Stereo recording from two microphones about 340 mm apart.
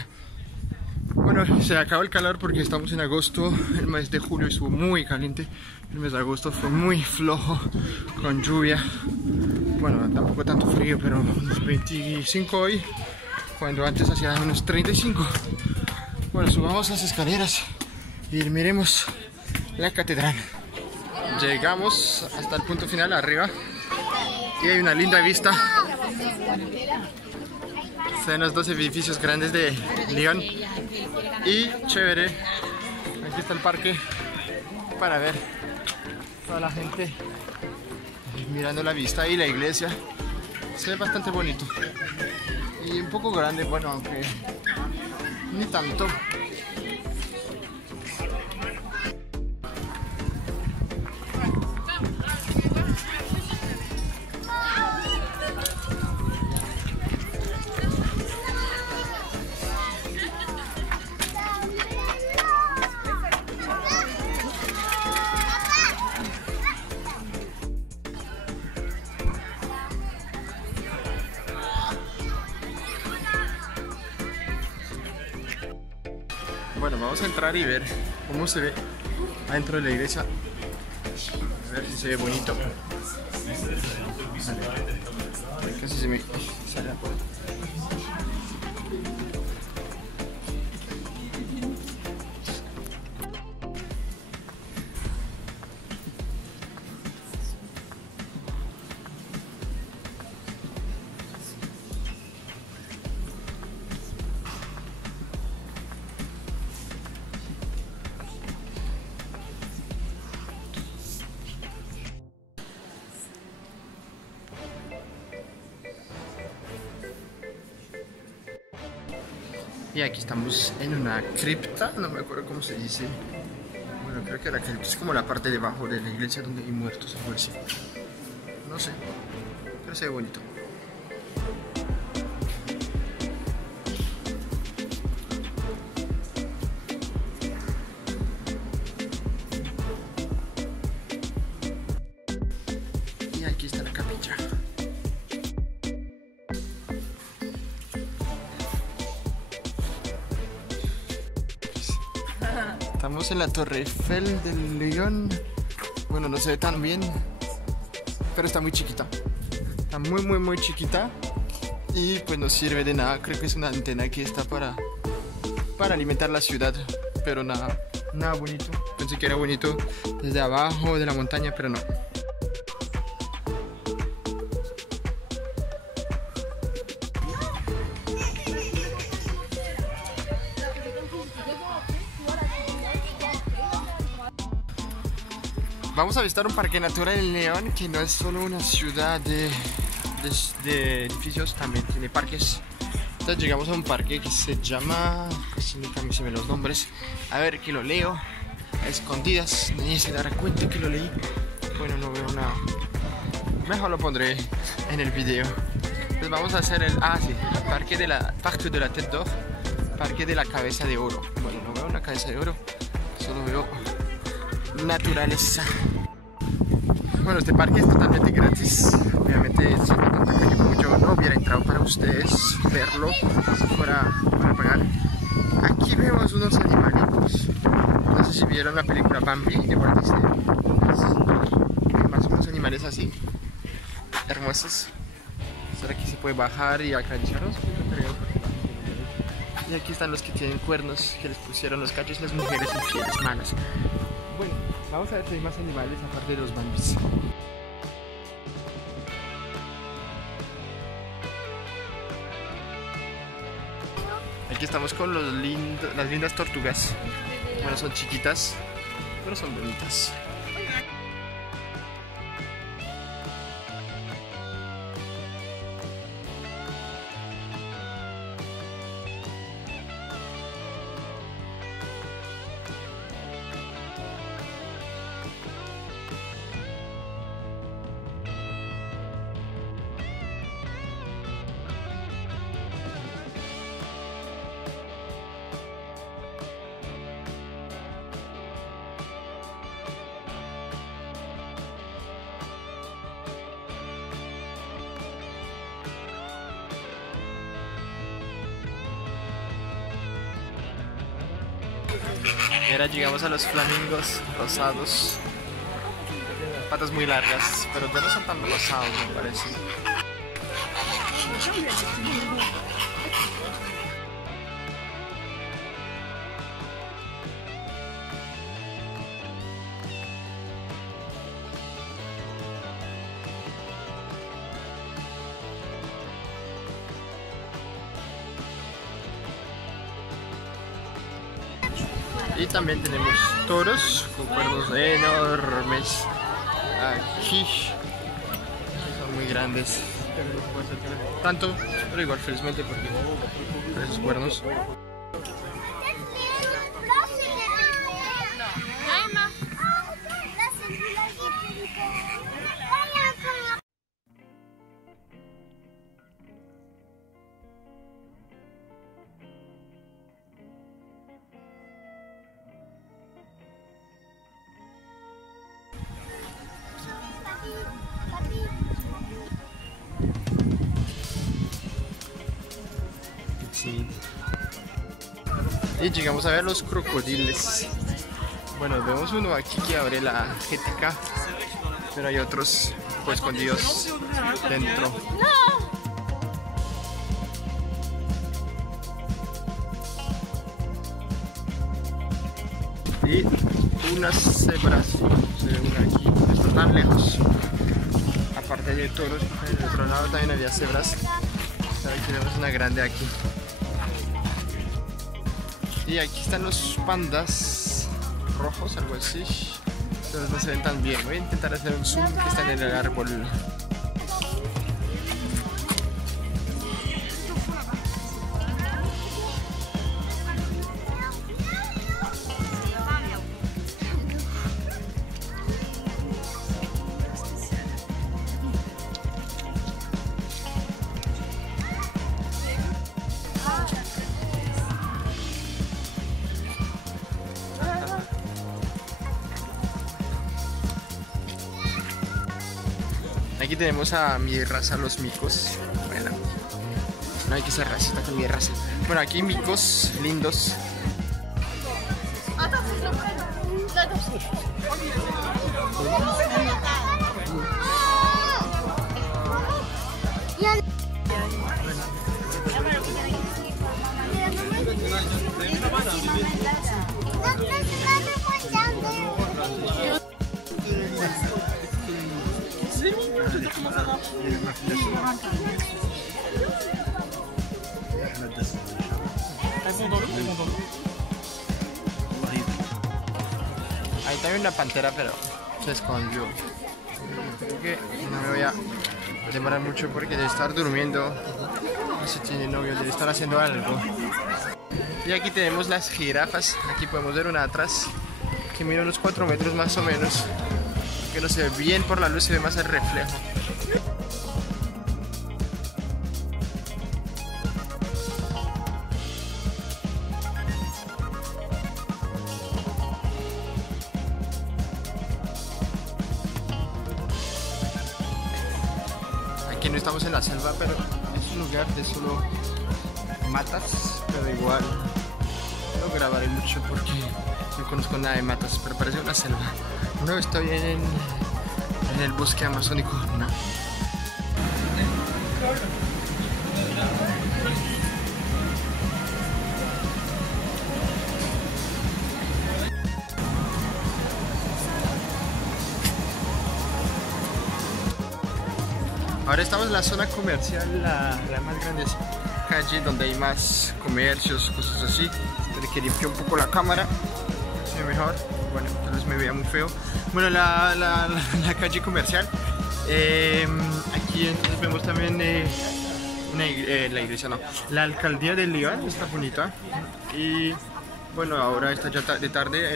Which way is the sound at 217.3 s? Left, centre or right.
Centre.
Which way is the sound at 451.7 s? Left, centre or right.
Centre.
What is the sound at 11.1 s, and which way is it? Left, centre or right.
Speech, centre.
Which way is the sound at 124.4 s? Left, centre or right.
Centre.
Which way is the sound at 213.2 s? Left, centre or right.
Centre.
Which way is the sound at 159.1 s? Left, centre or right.
Centre.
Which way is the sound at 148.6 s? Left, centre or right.
Centre.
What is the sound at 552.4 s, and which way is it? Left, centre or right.
Speech, centre.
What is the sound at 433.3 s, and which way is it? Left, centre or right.
Music, centre.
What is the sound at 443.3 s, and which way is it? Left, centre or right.
Speech, centre.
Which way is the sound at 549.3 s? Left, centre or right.
Centre.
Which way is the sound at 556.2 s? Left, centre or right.
Centre.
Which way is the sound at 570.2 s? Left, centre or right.
Centre.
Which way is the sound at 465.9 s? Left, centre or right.
Centre.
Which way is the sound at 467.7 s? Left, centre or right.
Centre.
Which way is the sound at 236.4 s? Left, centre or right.
Centre.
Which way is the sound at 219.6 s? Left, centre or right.
Left.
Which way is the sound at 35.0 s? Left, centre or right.
Centre.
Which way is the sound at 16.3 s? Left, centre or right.
Centre.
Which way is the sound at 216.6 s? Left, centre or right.
Left.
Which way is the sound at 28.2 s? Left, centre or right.
Centre.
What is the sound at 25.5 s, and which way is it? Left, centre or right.
Speech, centre.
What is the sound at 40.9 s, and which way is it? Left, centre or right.
Speech, centre.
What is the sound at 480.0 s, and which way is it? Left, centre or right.
Music, centre.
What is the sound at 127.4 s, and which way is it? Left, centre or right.
Speech, centre.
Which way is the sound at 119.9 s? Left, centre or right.
Centre.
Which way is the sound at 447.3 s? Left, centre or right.
Centre.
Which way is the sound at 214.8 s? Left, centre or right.
Centre.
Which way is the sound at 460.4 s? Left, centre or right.
Centre.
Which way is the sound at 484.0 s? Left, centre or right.
Centre.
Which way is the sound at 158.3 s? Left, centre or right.
Centre.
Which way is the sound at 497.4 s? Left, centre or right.
Centre.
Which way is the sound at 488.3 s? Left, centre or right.
Centre.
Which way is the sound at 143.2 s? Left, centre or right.
Centre.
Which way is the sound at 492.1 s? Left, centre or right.
Centre.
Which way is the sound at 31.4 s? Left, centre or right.
Centre.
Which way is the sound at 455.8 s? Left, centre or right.
Centre.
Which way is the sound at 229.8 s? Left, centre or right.
Left.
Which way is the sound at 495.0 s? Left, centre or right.
Centre.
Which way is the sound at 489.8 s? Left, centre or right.
Centre.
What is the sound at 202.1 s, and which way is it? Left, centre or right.
Speech, centre.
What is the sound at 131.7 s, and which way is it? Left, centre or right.
Music, centre.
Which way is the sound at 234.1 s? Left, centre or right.
Centre.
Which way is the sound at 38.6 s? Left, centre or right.
Centre.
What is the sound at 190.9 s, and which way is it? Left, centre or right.
Speech, centre.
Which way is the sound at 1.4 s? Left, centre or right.
Centre.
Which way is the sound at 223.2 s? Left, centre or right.
Left.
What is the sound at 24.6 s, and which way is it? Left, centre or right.
Speech, centre.